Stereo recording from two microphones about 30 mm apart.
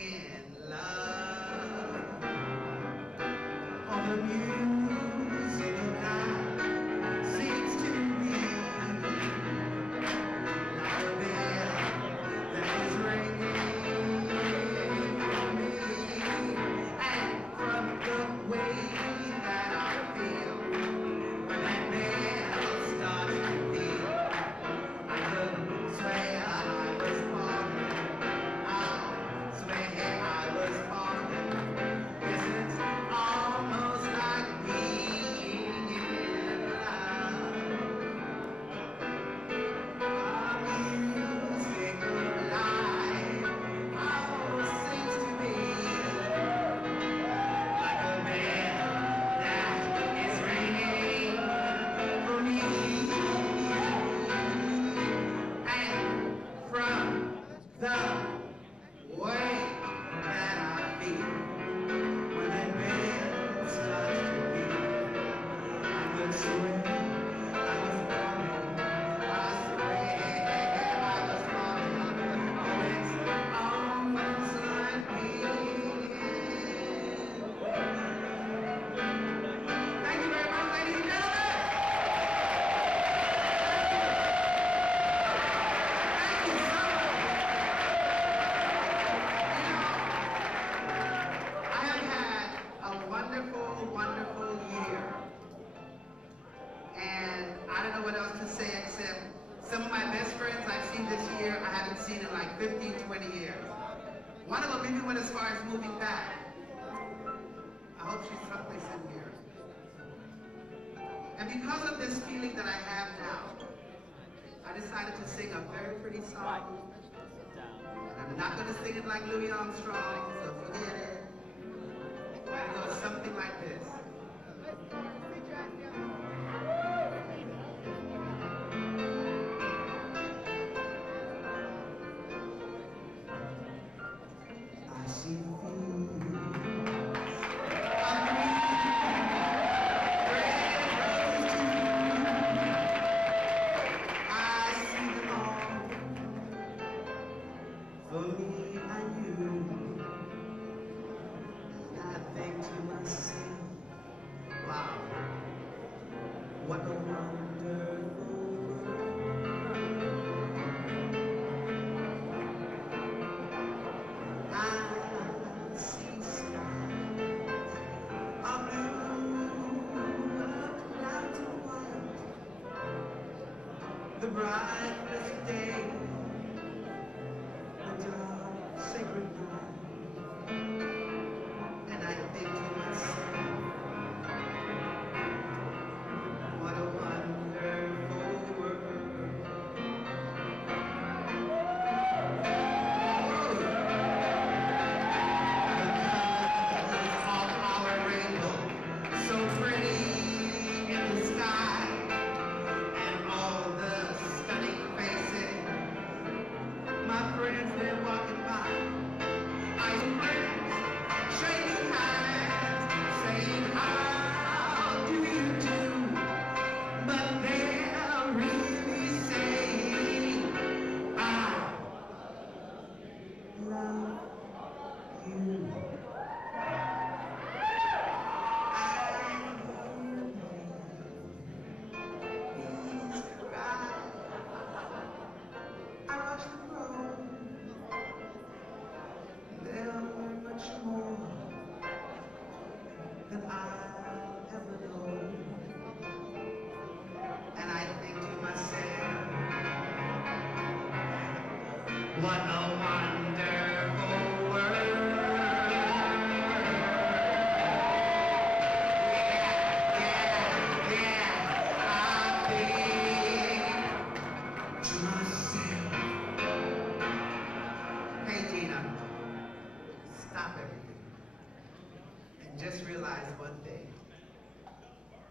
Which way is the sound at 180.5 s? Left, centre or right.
Right.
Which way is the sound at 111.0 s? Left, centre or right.
Right.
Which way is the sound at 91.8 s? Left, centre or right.
Right.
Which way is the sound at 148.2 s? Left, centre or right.
Right.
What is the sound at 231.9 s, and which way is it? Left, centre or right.
Music, right.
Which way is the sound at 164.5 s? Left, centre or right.
Right.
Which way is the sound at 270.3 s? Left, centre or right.
Right.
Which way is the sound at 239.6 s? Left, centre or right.
Right.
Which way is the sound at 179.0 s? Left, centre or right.
Right.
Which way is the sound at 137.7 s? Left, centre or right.
Right.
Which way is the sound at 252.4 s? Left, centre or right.
Right.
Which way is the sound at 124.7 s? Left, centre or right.
Right.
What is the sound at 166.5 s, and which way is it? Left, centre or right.
Music, right.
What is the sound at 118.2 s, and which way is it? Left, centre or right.
Speech, right.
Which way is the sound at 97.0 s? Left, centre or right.
Right.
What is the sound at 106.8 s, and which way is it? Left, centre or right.
Music, right.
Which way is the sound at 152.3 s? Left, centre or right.
Right.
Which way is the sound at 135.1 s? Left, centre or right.
Right.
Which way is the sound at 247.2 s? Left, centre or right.
Right.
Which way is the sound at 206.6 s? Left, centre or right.
Right.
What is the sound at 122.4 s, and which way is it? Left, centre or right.
Speech, right.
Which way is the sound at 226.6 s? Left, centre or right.
Right.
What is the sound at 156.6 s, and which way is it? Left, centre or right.
Music, right.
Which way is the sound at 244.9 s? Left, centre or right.
Right.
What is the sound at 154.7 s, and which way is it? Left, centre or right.
Music, right.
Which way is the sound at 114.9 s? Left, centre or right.
Right.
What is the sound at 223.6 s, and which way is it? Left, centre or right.
Cattle, right.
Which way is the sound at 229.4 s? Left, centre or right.
Right.